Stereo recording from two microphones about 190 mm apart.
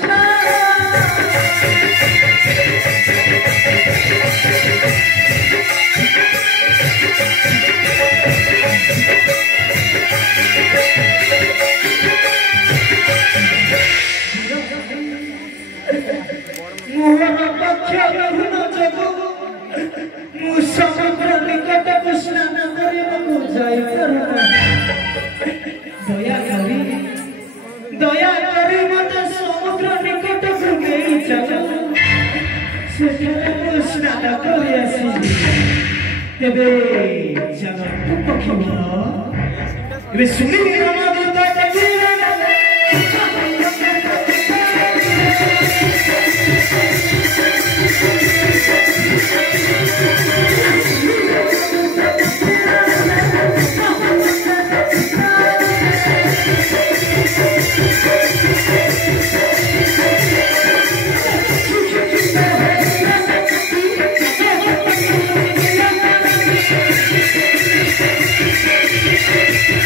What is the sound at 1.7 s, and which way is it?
Music, 60° right (ahead or behind).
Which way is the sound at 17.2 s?
60° right (ahead or behind).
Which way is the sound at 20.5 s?
65° right (ahead or behind).